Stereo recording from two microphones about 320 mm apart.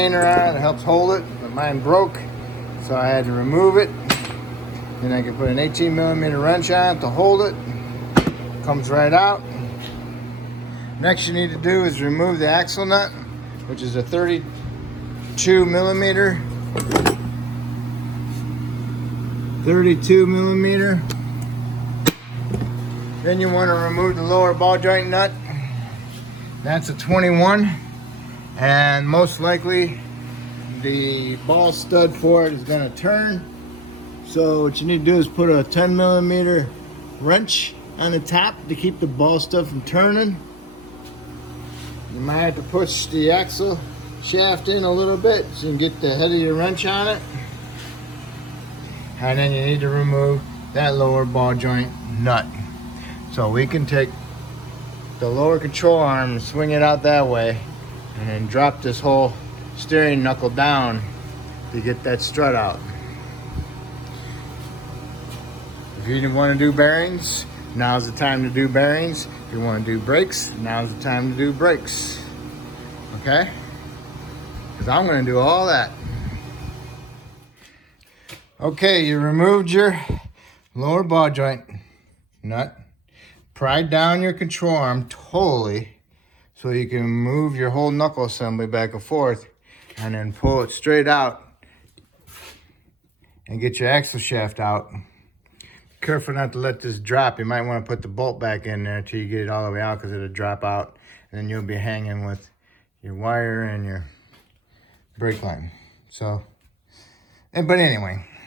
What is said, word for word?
on, it helps hold it, but mine broke, so I had to remove it. Then I can put an eighteen millimeter wrench on it to hold it. Comes right out. Next you need to do is remove the axle nut, which is a thirty-two millimeter. thirty-two millimeter. Then you want to remove the lower ball joint nut. That's a twenty-one. And most likely the ball stud for it is going to turn. So what you need to do is put a ten millimeter wrench on the top to keep the ball stud from turning. You might have to push the axle shaft in a little bit so you can get the head of your wrench on it. And then you need to remove that lower ball joint nut. So we can take the lower control arm and swing it out that way and then drop this whole steering knuckle down to get that strut out. If you want to do bearings, now's the time to do bearings. If you want to do brakes, now's the time to do brakes. Okay? Because I'm going to do all that. Okay, you removed your lower ball joint nut. Pry down your control arm totally so you can move your whole knuckle assembly back and forth, and then pull it straight out and get your axle shaft out. Careful not to let this drop. You might want to put the bolt back in there until you get it all the way out, because it'll drop out, and then you'll be hanging with your wire and your brake line. So, but anyway,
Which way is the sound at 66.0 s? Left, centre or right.
Centre.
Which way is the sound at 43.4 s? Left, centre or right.
Centre.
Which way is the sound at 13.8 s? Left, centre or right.
Centre.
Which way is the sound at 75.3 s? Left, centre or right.
Centre.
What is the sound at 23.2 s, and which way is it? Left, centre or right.
Speech, centre.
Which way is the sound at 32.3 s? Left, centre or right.
Left.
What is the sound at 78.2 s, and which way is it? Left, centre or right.
Speech, centre.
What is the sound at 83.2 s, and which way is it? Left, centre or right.
Speech, centre.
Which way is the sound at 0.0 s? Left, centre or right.
Centre.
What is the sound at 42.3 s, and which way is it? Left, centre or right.
Speech, centre.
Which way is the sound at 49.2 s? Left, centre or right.
Centre.